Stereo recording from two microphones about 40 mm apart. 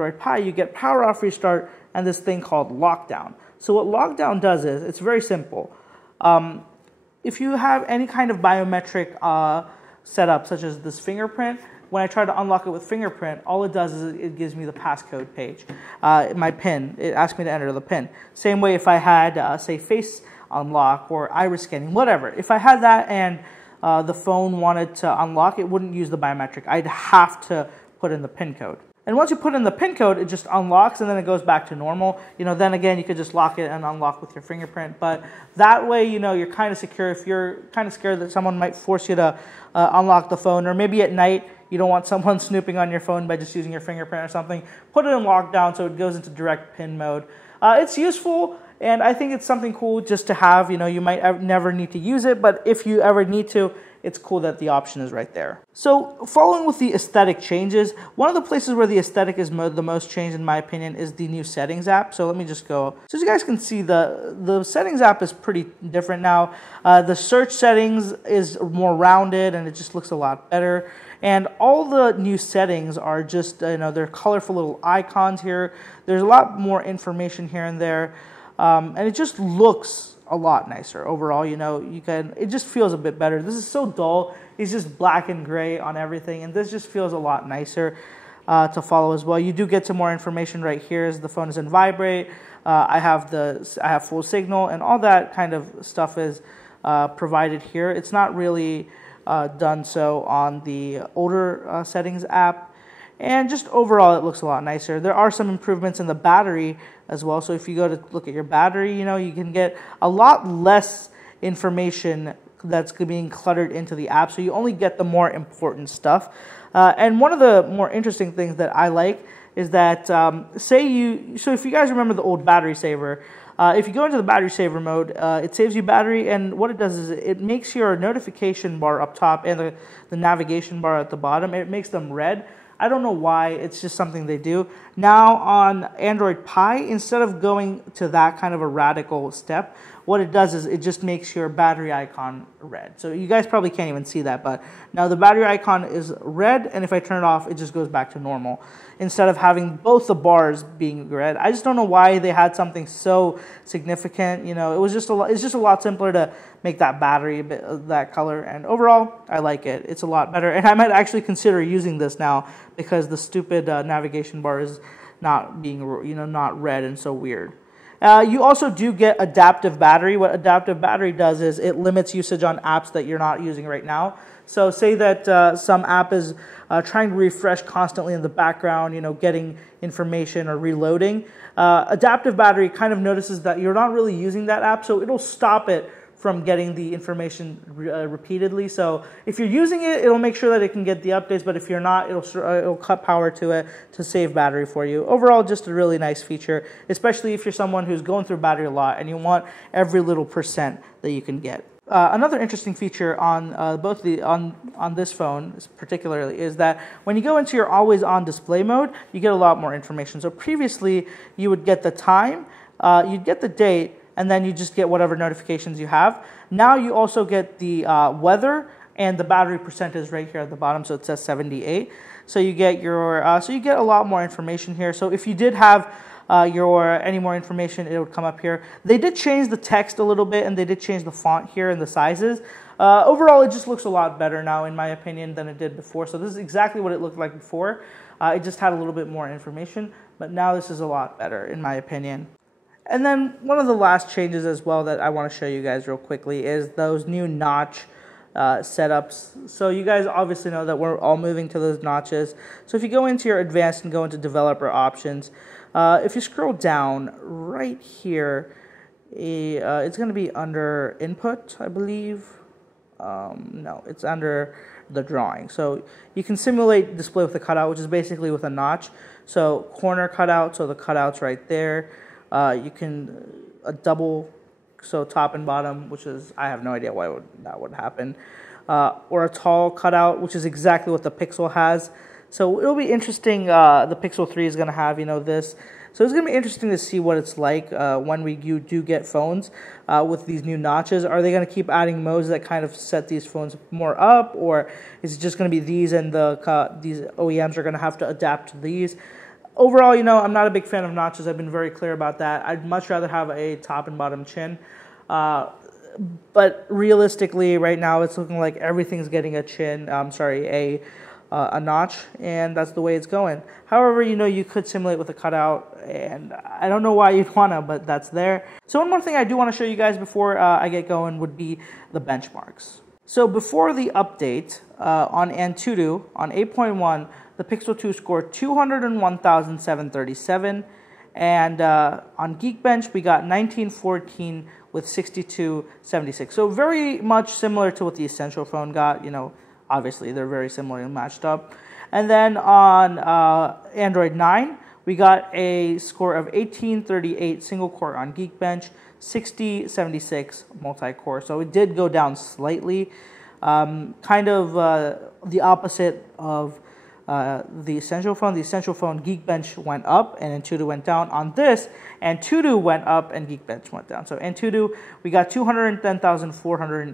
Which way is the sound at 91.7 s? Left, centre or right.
Left.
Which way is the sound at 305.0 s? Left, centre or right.
Centre.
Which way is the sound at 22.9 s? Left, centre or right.
Left.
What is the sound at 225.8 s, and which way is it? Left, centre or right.
A woman's voice, left.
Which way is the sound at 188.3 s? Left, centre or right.
Left.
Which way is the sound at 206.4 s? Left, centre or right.
Left.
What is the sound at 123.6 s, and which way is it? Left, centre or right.
A man's voice, left.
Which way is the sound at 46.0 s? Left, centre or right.
Left.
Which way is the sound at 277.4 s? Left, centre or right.
Centre.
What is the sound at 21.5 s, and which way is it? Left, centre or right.
Speech, left.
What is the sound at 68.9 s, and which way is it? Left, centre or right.
A man's voice, centre.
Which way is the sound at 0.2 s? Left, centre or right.
Left.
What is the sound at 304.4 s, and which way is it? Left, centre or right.
Speech, centre.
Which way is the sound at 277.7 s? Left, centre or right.
Centre.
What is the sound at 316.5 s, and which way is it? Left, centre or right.
A man's voice, left.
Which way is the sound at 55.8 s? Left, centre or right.
Left.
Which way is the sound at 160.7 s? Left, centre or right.
Left.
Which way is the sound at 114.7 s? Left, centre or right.
Left.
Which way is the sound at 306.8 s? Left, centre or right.
Left.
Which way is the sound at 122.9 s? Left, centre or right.
Centre.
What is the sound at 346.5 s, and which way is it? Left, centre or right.
A woman's voice, left.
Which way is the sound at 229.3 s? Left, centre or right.
Left.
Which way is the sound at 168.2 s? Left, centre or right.
Left.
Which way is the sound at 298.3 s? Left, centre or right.
Left.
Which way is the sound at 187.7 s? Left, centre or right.
Centre.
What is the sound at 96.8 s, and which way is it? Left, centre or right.
Speech, left.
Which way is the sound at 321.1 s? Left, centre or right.
Left.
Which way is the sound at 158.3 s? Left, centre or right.
Centre.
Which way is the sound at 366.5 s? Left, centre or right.
Left.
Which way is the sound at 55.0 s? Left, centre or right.
Centre.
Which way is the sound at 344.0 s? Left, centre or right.
Left.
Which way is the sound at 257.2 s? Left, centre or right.
Centre.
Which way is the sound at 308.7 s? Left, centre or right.
Left.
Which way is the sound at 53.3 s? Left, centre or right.
Left.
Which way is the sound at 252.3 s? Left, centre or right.
Left.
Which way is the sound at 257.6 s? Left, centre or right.
Left.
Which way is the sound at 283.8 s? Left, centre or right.
Left.